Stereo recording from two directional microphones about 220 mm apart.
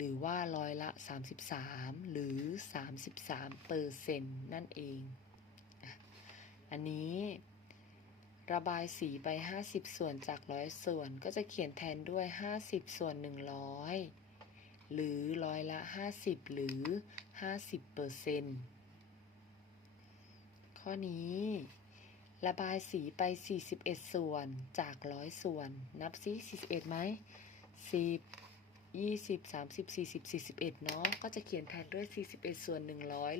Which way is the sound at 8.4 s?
35° left (ahead or behind).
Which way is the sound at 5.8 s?
35° left (ahead or behind).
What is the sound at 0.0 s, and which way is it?
A woman's voice, 35° left (ahead or behind).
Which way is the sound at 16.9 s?
35° left (ahead or behind).